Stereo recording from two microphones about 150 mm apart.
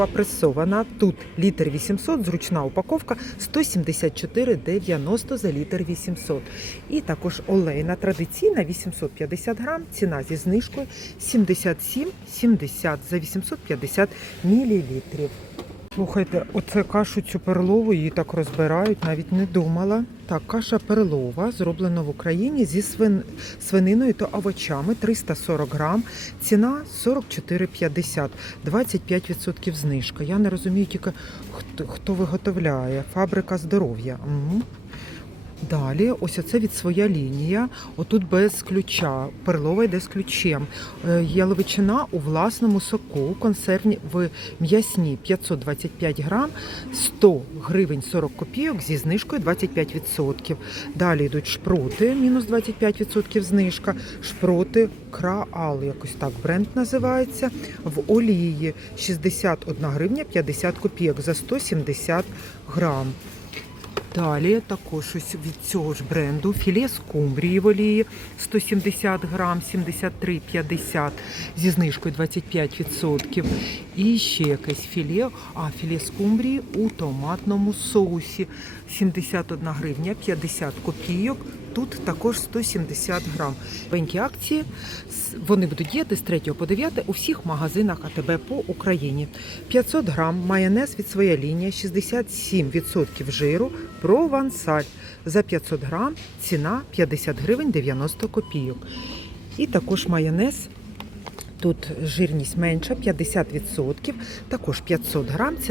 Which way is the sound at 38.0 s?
35° right (ahead or behind).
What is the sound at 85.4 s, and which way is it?
Speech, 30° right (ahead or behind).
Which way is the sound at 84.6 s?
25° right (ahead or behind).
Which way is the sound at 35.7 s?
20° right (ahead or behind).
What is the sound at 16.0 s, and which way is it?
Speech, 15° right (ahead or behind).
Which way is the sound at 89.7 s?
30° right (ahead or behind).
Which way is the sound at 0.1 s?
20° right (ahead or behind).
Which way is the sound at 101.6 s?
30° right (ahead or behind).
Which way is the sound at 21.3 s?
30° right (ahead or behind).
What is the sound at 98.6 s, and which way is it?
Speech, 45° right (ahead or behind).